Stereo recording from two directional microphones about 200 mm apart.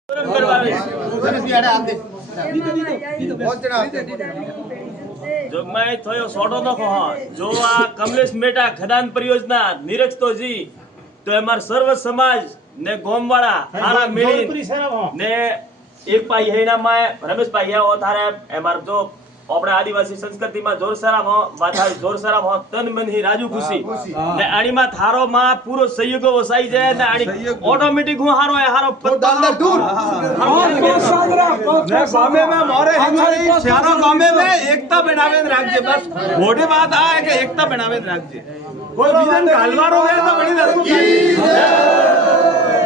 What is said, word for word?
જોગમાઈ થયો સોડો નો કહો જો આ કમલેશ મેટા ખદાન પરિયોજના નિરક્ષતો જી તો અમાર સર્વ સમાજ ને ગોમવાળા હારા મેળી ને એક પાઈ હેના માં રમેશ ભાઈ હો તારે અમાર જો આપણે આદિવાસી સંસ્કૃતિ માં જોર સરામ હો વાથા જોર સરામ હો તન મન હી રાજુ ખુશી ને આણી માં થારો માં પૂરો સહયોગ વસાઈ જાય ને આણી ઓટોમેટિક હું હારો હારો પત્તા દૂર ને ગામે में मोरे हमारी चारों गामे में एकता बनावे રાખજે બસ મોટી વાત આ है कि एकता बनावे રાખજે કોઈ બીજન ગાલવારો હે તો બની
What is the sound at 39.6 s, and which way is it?
Speech, 5° right (ahead or behind).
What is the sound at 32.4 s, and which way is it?
Speech, 5° right (ahead or behind).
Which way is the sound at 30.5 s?
10° right (ahead or behind).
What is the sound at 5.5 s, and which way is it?
A man's voice, 5° left (ahead or behind).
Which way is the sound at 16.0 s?
15° right (ahead or behind).